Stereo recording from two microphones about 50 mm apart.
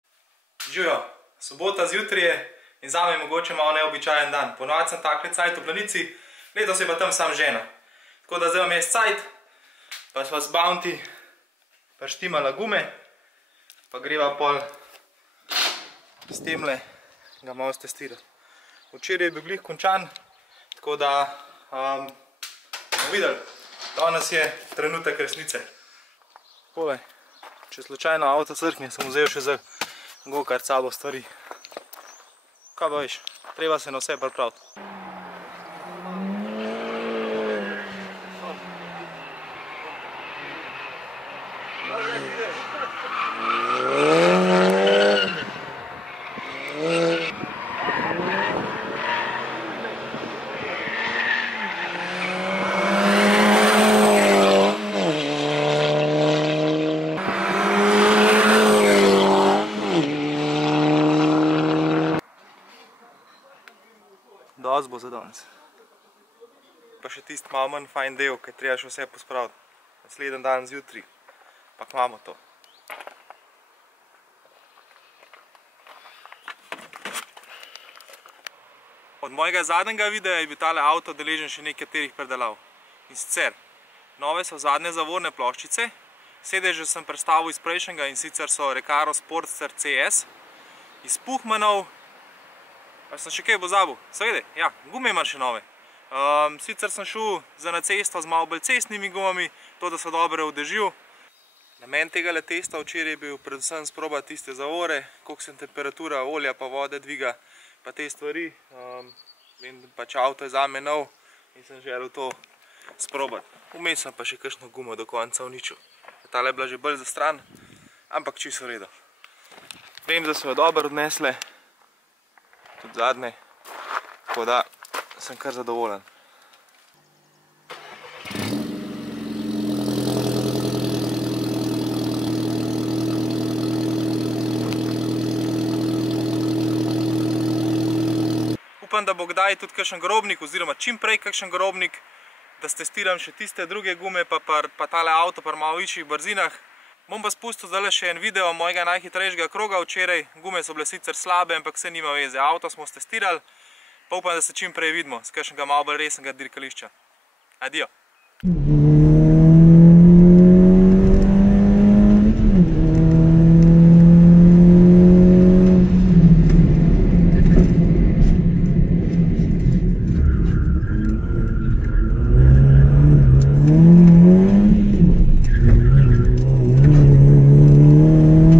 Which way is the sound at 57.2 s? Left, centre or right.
Centre.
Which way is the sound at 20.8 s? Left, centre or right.
Centre.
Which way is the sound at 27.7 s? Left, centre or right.
Centre.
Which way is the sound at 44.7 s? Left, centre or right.
Centre.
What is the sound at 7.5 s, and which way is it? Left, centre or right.
Speech, centre.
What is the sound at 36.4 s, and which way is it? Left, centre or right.
Vehicle, centre.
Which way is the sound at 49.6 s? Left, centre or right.
Centre.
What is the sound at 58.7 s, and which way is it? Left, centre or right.
Vehicle, centre.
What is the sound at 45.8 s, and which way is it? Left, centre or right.
Vehicle, centre.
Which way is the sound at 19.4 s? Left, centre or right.
Right.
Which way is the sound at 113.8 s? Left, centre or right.
Centre.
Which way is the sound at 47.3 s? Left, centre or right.
Right.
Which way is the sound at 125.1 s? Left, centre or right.
Centre.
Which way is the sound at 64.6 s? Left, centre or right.
Centre.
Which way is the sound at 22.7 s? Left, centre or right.
Right.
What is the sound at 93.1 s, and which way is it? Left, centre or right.
Speech, centre.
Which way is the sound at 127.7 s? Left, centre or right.
Centre.